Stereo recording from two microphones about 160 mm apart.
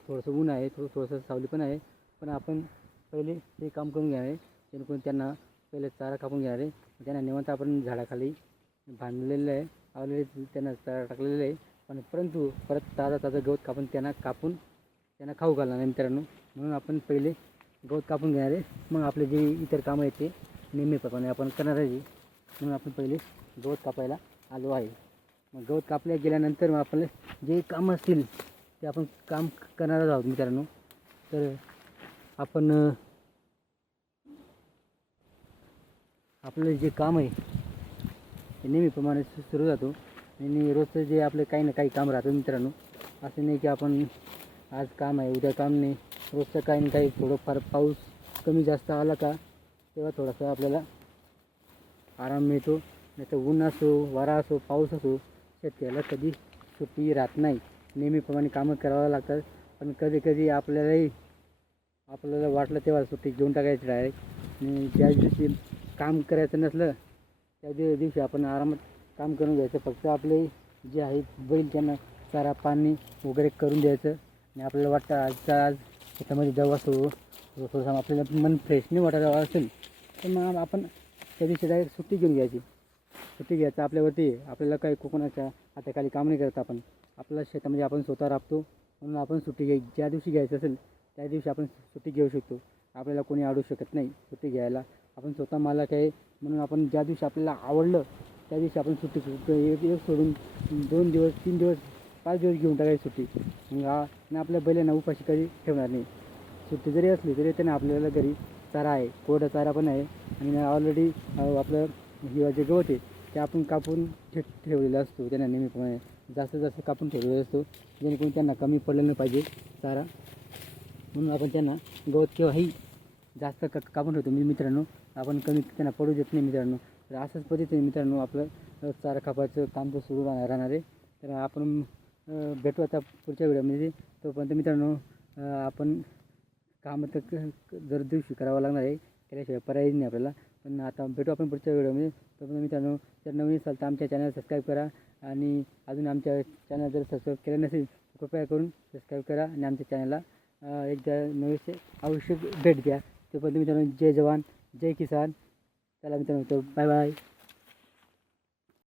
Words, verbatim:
थोडंसं ऊन आहे, थोडं थोडंसं सावली पण आहे, पण आपण पहिले हे काम करून घेणार आहे, जेणेकरून त्यांना पहिले चारा कापून घेणार आहे. त्यांना निवांत आपण झाडाखाली बांधलेलं आहे, ऑलरेडी त्यांना चारा टाकलेलं आहे, पण परंतु परत ताजा ताजा गवत कापून त्यांना कापून त्यांना खाऊ घालणार आहे मित्रांनो. म्हणून आपण पहिले गवत कापून घेणार आहे, मग आपले जे इतर कामं आहेत ते नेहमीप्रमाणे आपण करणार आहे. म्हणून आपण पहिले गवत कापायला आलो आहे. मग गवत कापल्या गेल्यानंतर मग आपले जे काम असतील ते आपण काम करणारच आहोत मित्रांनो. तर आपण आपलं जे काम आहे ते नेहमीप्रमाणे सुरू जातो आणि रोजचं जे आपलं काही ना काही काम राहतं मित्रांनो. असं नाही की आपण आज काम आहे उद्या काम नाही, रोजचं काही ना काही थोडंफार पाऊस कमी जास्त आला का तेव्हा थोडासा आपल्याला आराम मिळतो. नाही तर ऊन असो, वारा असो, पाऊस असो, शेतकऱ्याला कधी सुट्टी राहत नाही. नेहमीप्रमाणे कामं करावं लागतात. पण कधी कधी आपल्यालाही आपल्याला वाटलं तेव्हा सुट्टी घेऊन टाकायची डायरेक्ट. आणि ज्या दिवशी काम करायचं नसलं त्या दिवशी आपण आरामात काम करून घ्यायचं. फक्त आपले जे आहेत बैल त्यांना चारा पाणी वगैरे करून द्यायचं. आणि आपल्याला वाटतं आजचा आज त्याच्यामध्ये जेव्हा असो थोडंसं आपल्याला मन फ्रेश नाही वाटायला असेल तर मग आपण त्या दिवशी डायरेक्ट सुट्टी घेऊन घ्यायची. सुट्टी घ्यायचं आपल्यावरती. आपल्याला काही कोकणाच्या हाताखाली काम नाही करत. आपण आपल्या शेतामध्ये आपण स्वतः राबतो, म्हणून आपण सुट्टी घ्याय ज्या दिवशी घ्यायचं असेल त्या दिवशी आपण सुट्टी घेऊ शकतो. आपल्याला कोणी अडू शकत नाही सुट्टी घ्यायला. आपण स्वतः मालक आहे, म्हणून आपण ज्या दिवशी आपल्याला आवडलं त्या दिवशी आपण सुट्टी एक एक सोडून दोन दिवस तीन दिवस पाच दिवस घेऊन टाकायची सुट्टी. मग आणि आपल्या बैलांना उपाशी कधी ठेवणार नाही. सुट्टी जरी असली तरी त्यांना आपल्याला घरी चारा आहे, कोरडा चारा पण आहे. आणि ऑलरेडी आपलं हिवा जे गवत आहे ते आपण कापून ठे ठेवलेलं असतो. त्यांना नेहमीप्रमाणे जास्त जास्त कापून ठेवलेला असतो, जेणेकरून त्यांना कमी पडलं नाही पाहिजे चारा. म्हणून आपण त्यांना गवत केव्हाही जास्त क कापून ठेवतो मी मित्रांनो. आपण कमी त्यांना पडू देत नाही मित्रांनो. तर असंच पद्धतीने मित्रांनो आपलं चारा कापायचं काम तर सुरू राहणार राहणार आहे. तर आपण भेटू आता पुढच्या व्हिडिओमध्ये. तोपर्यंत मित्रांनो आपण काम तर जर दिवशी करावं लागणार आहे, त्याशिवाय पर्याय नाही आपल्याला. पण आता भेटू आपण पुढच्या व्हिडिओमध्ये. तोपर्यंत मित्रांनो जर नवीन असाल तर आमच्या चॅनल सबस्क्राईब करा. आणि अजून आमच्या चॅनल जर सबस्क्राईब केलं नसेल तर कृपया करून सबस्क्राईब करा आणि आमच्या चॅनलला एकदा नवीन आवश्यक भेट द्या. तोपर्यंत मित्रांनो जय जवान जय किसान. चला मित्रांनो, बाय बाय.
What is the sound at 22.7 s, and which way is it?
Speech, 10° left (ahead or behind).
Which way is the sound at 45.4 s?
20° left (ahead or behind).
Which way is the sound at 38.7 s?
10° left (ahead or behind).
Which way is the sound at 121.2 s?
45° left (ahead or behind).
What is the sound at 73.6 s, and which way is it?
Speech, 35° left (ahead or behind).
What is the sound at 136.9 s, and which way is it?
Speech, 15° left (ahead or behind).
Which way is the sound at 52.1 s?
20° left (ahead or behind).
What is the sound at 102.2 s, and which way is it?
Speech, 20° left (ahead or behind).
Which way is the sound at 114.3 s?
20° left (ahead or behind).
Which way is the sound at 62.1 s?
10° left (ahead or behind).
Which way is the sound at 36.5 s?
10° left (ahead or behind).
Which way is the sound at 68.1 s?
15° left (ahead or behind).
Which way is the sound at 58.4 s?
10° left (ahead or behind).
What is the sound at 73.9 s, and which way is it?
Speech, 25° left (ahead or behind).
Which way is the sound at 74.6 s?
15° left (ahead or behind).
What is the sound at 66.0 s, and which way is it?
Speech, 15° left (ahead or behind).